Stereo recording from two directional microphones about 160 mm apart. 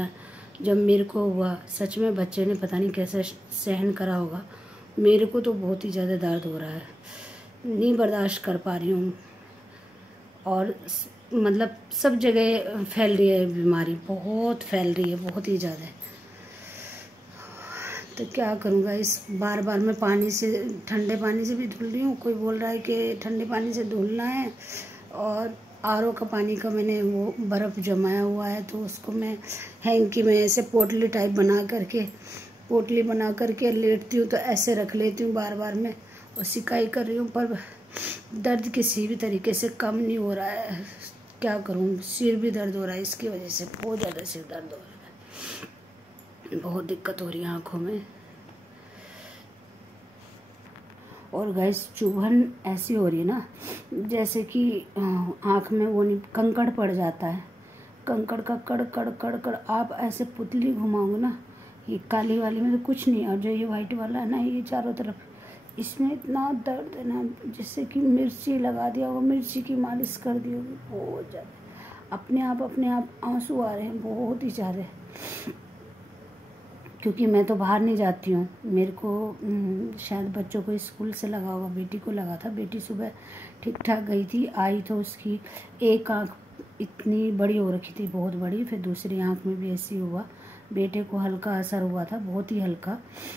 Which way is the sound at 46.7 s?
5° right (ahead or behind).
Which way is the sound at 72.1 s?
10° right (ahead or behind).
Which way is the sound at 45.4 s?
5° right (ahead or behind).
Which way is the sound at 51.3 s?
15° right (ahead or behind).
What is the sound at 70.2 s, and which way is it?
A woman's voice, 15° right (ahead or behind).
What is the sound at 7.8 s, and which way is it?
Speech, 5° right (ahead or behind).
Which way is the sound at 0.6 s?
5° right (ahead or behind).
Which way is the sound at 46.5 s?
10° right (ahead or behind).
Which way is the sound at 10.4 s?
5° right (ahead or behind).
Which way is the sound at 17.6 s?
15° right (ahead or behind).